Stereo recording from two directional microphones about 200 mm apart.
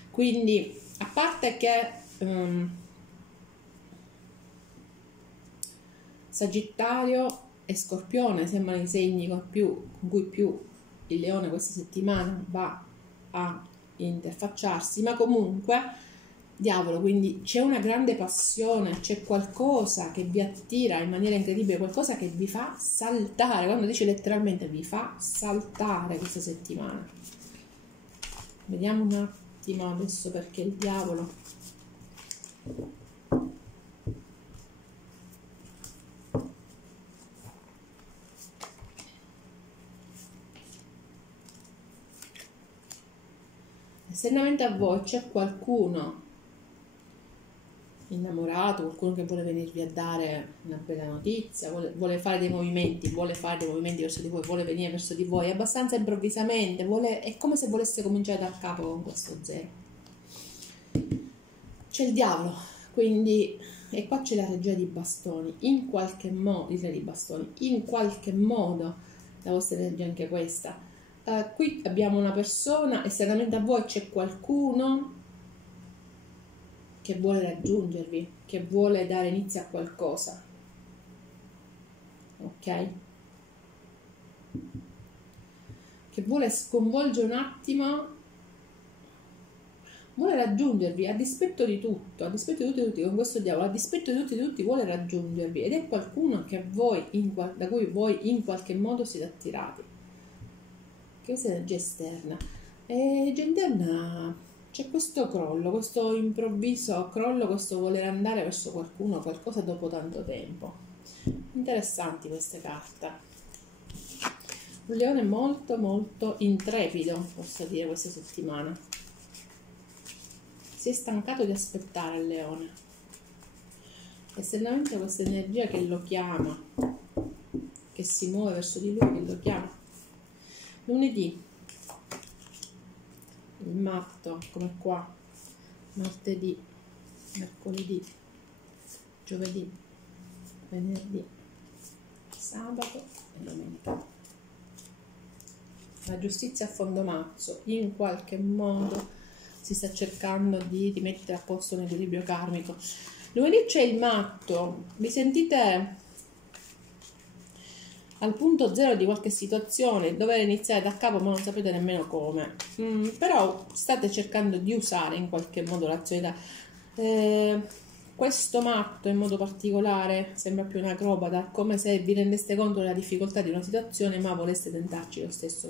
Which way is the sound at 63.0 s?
30° left (ahead or behind).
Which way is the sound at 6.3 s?
30° left (ahead or behind).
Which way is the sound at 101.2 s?
30° left (ahead or behind).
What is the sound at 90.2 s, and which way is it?
A woman's voice, 30° left (ahead or behind).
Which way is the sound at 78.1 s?
30° left (ahead or behind).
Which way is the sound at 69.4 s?
30° left (ahead or behind).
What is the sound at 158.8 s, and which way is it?
Speech, 35° left (ahead or behind).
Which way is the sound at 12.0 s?
30° left (ahead or behind).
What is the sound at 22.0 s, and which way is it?
A woman's voice, 25° left (ahead or behind).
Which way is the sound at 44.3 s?
30° left (ahead or behind).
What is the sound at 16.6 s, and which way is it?
A woman's voice, 35° left (ahead or behind).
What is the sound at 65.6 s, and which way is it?
Speech, 30° left (ahead or behind).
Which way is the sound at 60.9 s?
10° right (ahead or behind).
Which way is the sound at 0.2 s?
30° left (ahead or behind).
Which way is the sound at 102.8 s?
30° left (ahead or behind).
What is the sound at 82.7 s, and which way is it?
Speech, 30° left (ahead or behind).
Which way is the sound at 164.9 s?
35° left (ahead or behind).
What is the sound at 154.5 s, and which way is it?
Speech, 30° left (ahead or behind).